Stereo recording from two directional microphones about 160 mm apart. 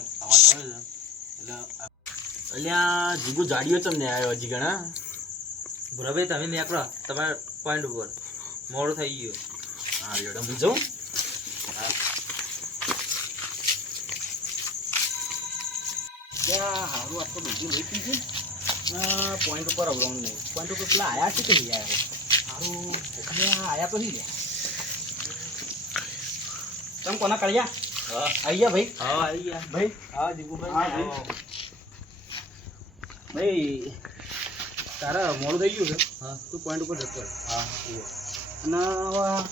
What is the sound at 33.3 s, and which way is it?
Speech, centre (ahead or behind).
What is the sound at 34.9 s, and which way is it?
Speech, 10° right (ahead or behind).